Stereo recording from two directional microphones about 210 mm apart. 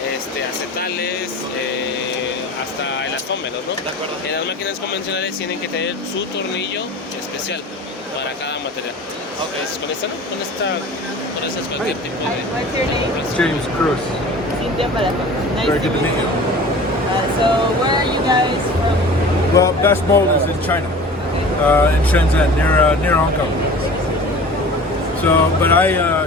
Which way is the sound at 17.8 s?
20° right (ahead or behind).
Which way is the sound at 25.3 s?
10° left (ahead or behind).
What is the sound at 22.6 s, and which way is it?
Speech, 10° left (ahead or behind).